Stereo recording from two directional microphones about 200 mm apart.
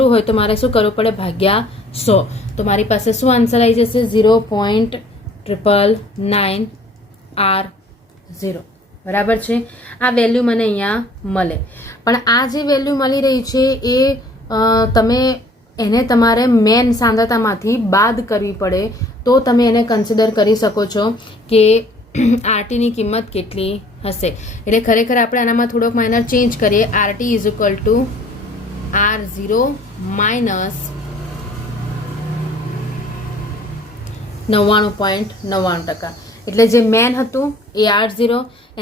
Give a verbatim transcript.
હોય તો મારે શું કરવું પડે? ભાગ્યા સો. તો મારી પાસે શું આન્સર આવી જશે? Zero point triple nine R zero. બરાબર છે. આ વેલ્યુ મને અહીંયા મળે. પણ આ જે વેલ્યુ મળી રહી છે એ તમે એને તમારે મેન સાંદ્રતામાંથી બાદ કરવી પડે તો તમે એને કન્સિડર કરી શકો છો કે આરટીની કિંમત કેટલી હશે. એટલે ખરેખર આપણે આનામાં થોડોક માઇનર ચેન્જ કરીએ. RT is equal to R zero minus નવ્વાણું પોઈન્ટ નવ્વાણું ટકા. એટલે જે મેન હતું એ આર ઝીરો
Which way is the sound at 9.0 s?
10° left (ahead or behind).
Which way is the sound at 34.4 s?
25° left (ahead or behind).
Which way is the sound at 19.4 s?
20° left (ahead or behind).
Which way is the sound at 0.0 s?
30° left (ahead or behind).